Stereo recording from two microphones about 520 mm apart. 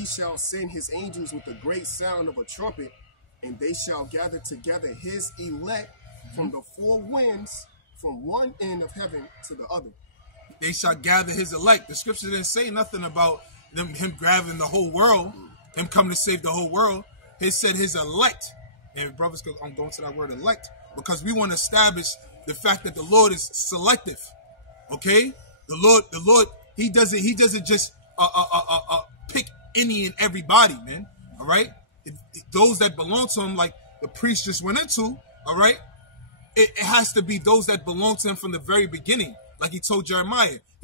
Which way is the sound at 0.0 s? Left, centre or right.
Left.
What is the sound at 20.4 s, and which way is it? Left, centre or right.
A man's voice, left.